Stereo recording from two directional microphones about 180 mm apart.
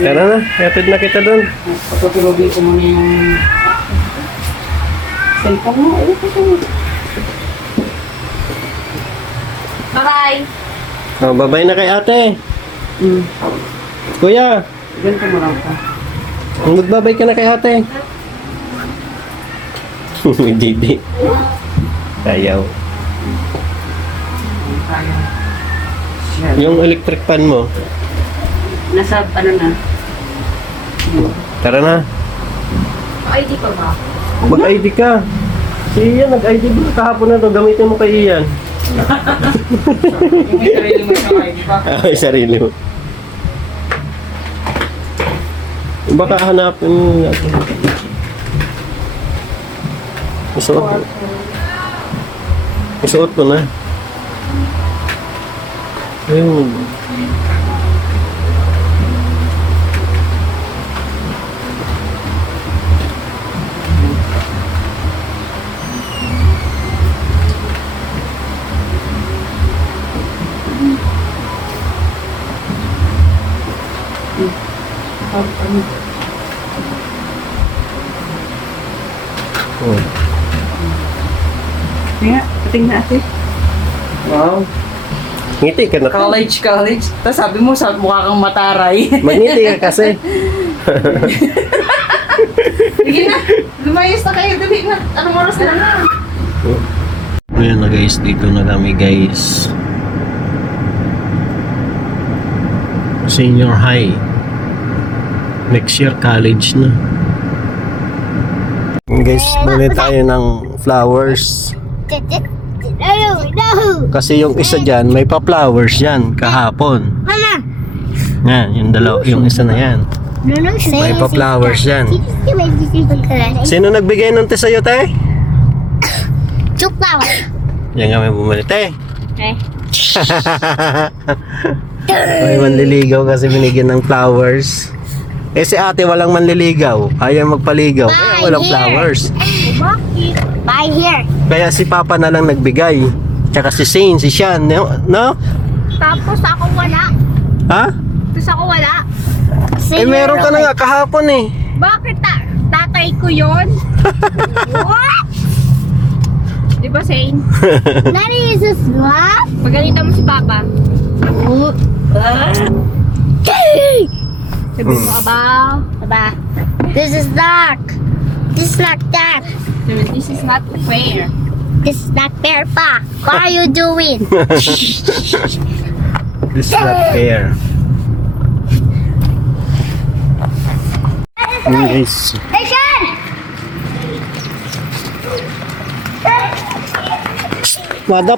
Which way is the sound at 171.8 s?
35° right (ahead or behind).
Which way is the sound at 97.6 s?
5° right (ahead or behind).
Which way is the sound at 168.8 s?
30° right (ahead or behind).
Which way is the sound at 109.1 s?
15° left (ahead or behind).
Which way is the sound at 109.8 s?
5° left (ahead or behind).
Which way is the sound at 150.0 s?
5° right (ahead or behind).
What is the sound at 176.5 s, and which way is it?
Speech, 10° right (ahead or behind).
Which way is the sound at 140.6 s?
10° right (ahead or behind).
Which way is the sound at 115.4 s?
10° right (ahead or behind).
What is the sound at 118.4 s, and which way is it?
Speech, 5° left (ahead or behind).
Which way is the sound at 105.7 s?
5° right (ahead or behind).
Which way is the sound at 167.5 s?
25° right (ahead or behind).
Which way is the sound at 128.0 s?
Centre (ahead or behind).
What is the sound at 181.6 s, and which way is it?
Speech, 10° right (ahead or behind).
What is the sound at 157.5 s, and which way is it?
A man's voice, 10° right (ahead or behind).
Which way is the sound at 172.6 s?
20° right (ahead or behind).